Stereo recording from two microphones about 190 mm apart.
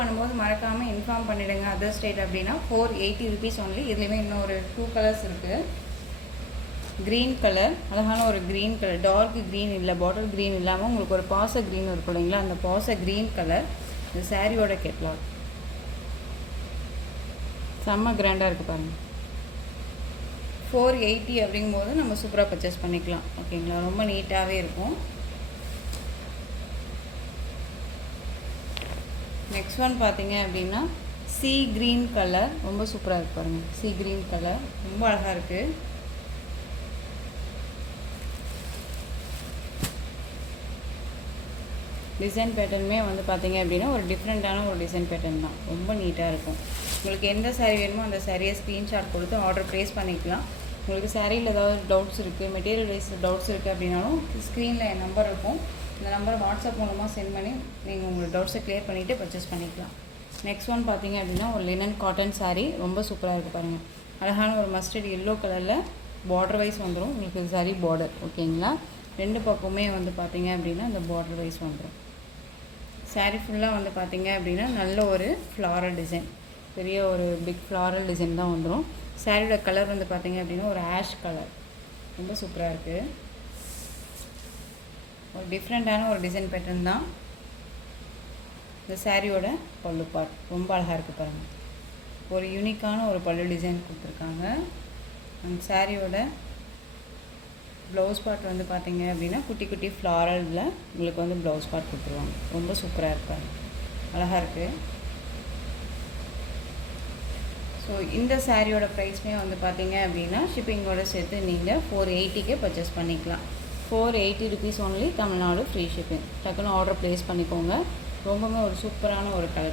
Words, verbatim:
பண்ணும்போது மறக்காமல் இன்ஃபார்ம் பண்ணிவிடுங்க. அதர் ஸ்டேட் அப்படின்னா ஃபோர் எயிட்டி ருபீஸ் ஒன்லி. இதுலேயுமே இன்னும் ஒரு டூ கலர்ஸ் இருக்குது. க்ரீன் கலர், அழகான ஒரு க்ரீன் கலர், டார்க் க்ரீன் இல்லை, பாட்டில் க்ரீன் இல்லாமல் உங்களுக்கு ஒரு பாச க்ரீன் இருக்கும் இல்லைங்களா, அந்த பாச க்ரீன் கலர். இந்த சாரியோட கேட்லாக் செம்ம கிராண்டாக இருக்குது பாருங்கள். ஃபோர் எயிட்டி அப்படிங்கும்போது நம்ம சூப்பராக பர்ச்சேஸ் பண்ணிக்கலாம். ஓகேங்களா, ரொம்ப நீட்டாகவே இருக்கும். நெக்ஸ்ட் ஒன் பார்த்தீங்க அப்படின்னா சீ க்ரீன் கலர், ரொம்ப சூப்பராக இருக்குது பாருங்கள். சீ க்ரீன் கலர் ரொம்ப அழகாக இருக்குது. டிசைன் பேட்டர்னுமே வந்து பார்த்திங்க அப்படின்னா ஒரு டிஃப்ரெண்ட்டான ஒரு டிசைன் பேட்டர்ன் தான், ரொம்ப நீட்டாக இருக்கும். உங்களுக்கு எந்த சாரீ வேணுமோ அந்த சாரியை ஸ்க்ரீன்ஷாட் கொடுத்து ஆர்டர் ப்ளேஸ் பண்ணிக்கலாம். உங்களுக்கு சாரியில் ஏதாவது டவுட்ஸ் இருக்குது, மெட்டீரியல் வைஸ் டவுட்ஸ் இருக்குது அப்படின்னாலும் ஸ்க்ரீனில் என் நம்பர் இருக்கும். இந்த நம்பரை வாட்ஸ்அப் மூலமாக சென்ட் பண்ணி நீங்கள் உங்களோட டவுட்ஸை க்ளியர் பண்ணிவிட்டு பர்ச்சேஸ் பண்ணிக்கலாம். நெக்ஸ்ட் ஒன் பார்த்திங்க அப்படின்னா ஒரு லினன் காட்டன் சாரீ, ரொம்ப சூப்பராக இருக்குது பாருங்கள். அழகான ஒரு மஸ்டர்ட் எல்லோ கலரில் பார்டர் வைஸ் வந்துடும் உங்களுக்கு சாரீ பார்டர். ஓகேங்களா, ரெண்டு பக்கமே வந்து பார்த்திங்க அப்படின்னா இந்த பார்டர் வைஸ் வந்துடும். சாரீ ஃபுல்லாக வந்து பார்த்திங்க அப்படின்னா நல்ல ஒரு ஃப்ளாரல் டிசைன், பெரிய ஒரு பிக் ஃப்ளாரல் டிசைன் தான் வந்துடும். சாரியோட கலர் வந்து பார்த்திங்க அப்படின்னா ஒரு ஆஷ் கலர், ரொம்ப சூப்பராக இருக்குது. ஒரு டிஃப்ரெண்ட்டான ஒரு டிசைன் பேட்டர்ன் தான் இந்த சாரியோட பல்லு பார்ட். ரொம்ப அழகாக இருக்குது பாருங்கள். ஒரு யூனிக்கான ஒரு பல்லு டிசைன் கொடுத்துருக்காங்க. அந்த சாரியோட ப்ளவுஸ் பார்ட் வந்து பார்த்திங்க அப்படின்னா குட்டி குட்டி ஃப்ளாரலில் உங்களுக்கு வந்து ப்ளவுஸ் பார்ட் கொடுத்துருவாங்க. ரொம்ப சூப்பராக இருப்பாங்க, அழகாக இருக்குது. ஸோ இந்த சாரியோட ப்ரைஸ்மே வந்து பார்த்திங்க அப்படின்னா ஷிப்பிங்கோடு சேர்த்து நீங்கள் ஃபோர் எயிட்டிக்கே பர்ச்சேஸ் பண்ணிக்கலாம். Four eighty rupees only, Tamil Nadu free shipping. டக்குன்னு ஆர்டர் ப்ளேஸ் பண்ணிக்கோங்க. ரொம்பவே ஒரு சூப்பரான ஒரு கலர்.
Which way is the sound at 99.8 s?
35° left (ahead or behind).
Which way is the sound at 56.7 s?
55° left (ahead or behind).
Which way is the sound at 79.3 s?
40° left (ahead or behind).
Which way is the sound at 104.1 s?
40° left (ahead or behind).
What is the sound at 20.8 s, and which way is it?
Speech, 50° left (ahead or behind).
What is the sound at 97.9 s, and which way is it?
Speech, 55° left (ahead or behind).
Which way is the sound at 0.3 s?
45° left (ahead or behind).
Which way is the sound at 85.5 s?
40° left (ahead or behind).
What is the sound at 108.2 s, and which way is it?
Speech, 55° left (ahead or behind).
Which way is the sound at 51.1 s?
30° left (ahead or behind).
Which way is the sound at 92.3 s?
40° left (ahead or behind).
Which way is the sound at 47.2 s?
50° left (ahead or behind).